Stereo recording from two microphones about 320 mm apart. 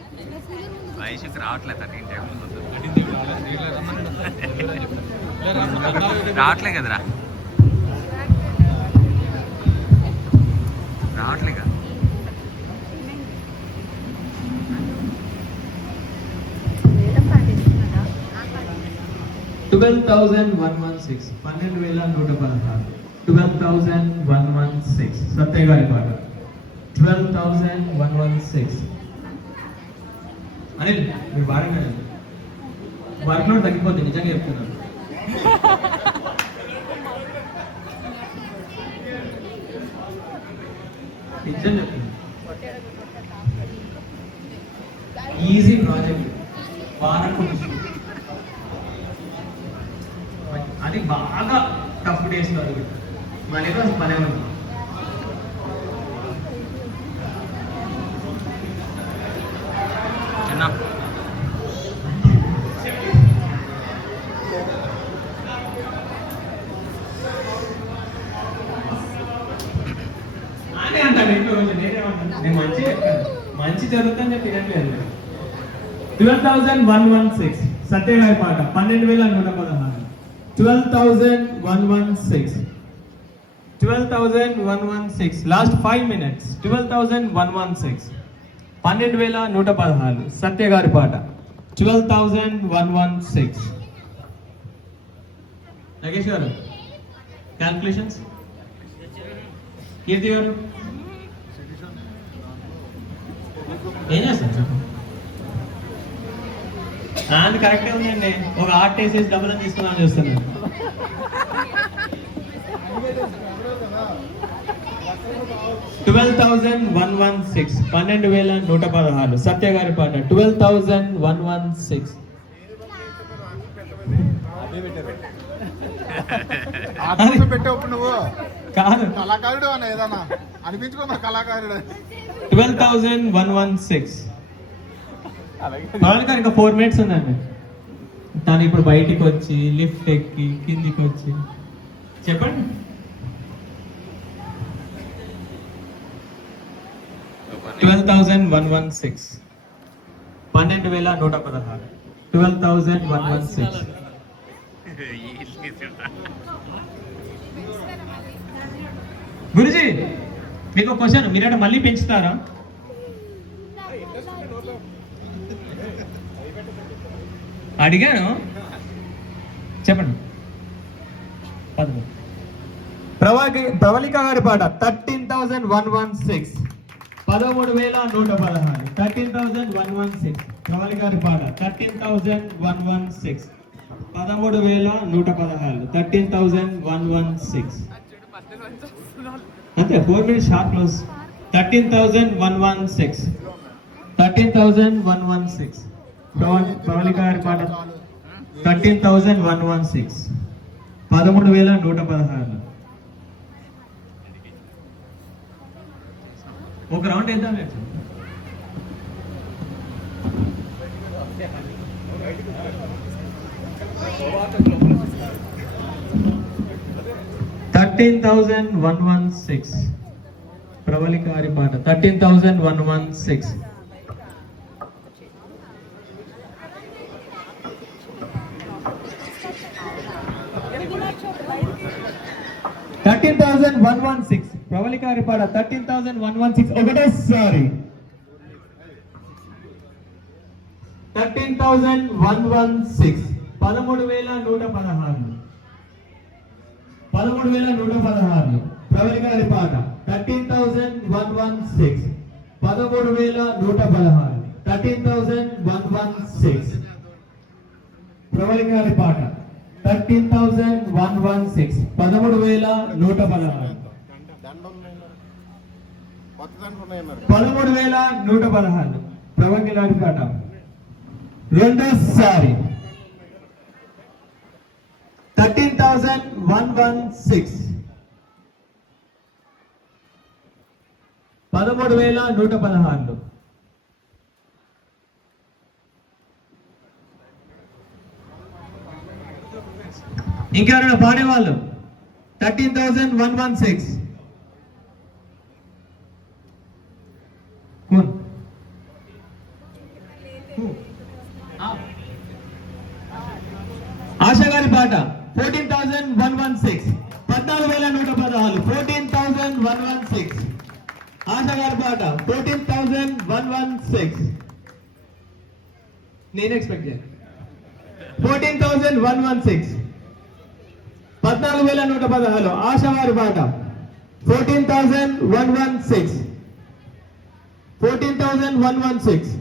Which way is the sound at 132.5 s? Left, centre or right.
Centre.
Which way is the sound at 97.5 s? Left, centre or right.
Centre.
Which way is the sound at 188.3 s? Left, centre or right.
Centre.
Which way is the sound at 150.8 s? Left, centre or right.
Centre.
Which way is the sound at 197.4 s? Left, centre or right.
Centre.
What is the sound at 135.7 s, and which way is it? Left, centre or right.
A man's voice, centre.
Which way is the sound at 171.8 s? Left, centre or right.
Left.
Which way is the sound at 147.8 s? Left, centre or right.
Centre.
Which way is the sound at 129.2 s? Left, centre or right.
Centre.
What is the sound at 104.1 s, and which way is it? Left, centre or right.
A man's voice, centre.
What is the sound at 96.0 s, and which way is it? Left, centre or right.
A man's voice, centre.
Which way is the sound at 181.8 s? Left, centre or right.
Centre.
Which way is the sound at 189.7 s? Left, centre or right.
Right.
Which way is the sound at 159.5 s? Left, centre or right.
Centre.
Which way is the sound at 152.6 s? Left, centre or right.
Centre.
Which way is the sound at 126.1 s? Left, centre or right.
Centre.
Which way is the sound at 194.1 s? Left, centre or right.
Centre.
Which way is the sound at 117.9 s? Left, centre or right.
Left.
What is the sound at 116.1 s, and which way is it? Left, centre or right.
A man's voice, left.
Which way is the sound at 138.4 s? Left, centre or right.
Centre.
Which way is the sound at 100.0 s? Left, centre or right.
Left.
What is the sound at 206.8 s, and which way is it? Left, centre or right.
Speech, centre.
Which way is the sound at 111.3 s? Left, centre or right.
Centre.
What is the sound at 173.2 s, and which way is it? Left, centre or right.
A man's voice, centre.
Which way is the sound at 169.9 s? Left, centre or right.
Left.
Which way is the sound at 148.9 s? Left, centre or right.
Right.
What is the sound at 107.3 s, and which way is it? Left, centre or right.
A man's voice, left.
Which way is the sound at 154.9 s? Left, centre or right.
Centre.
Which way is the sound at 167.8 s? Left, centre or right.
Left.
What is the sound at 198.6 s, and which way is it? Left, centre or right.
Speech, centre.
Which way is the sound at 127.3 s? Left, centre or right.
Centre.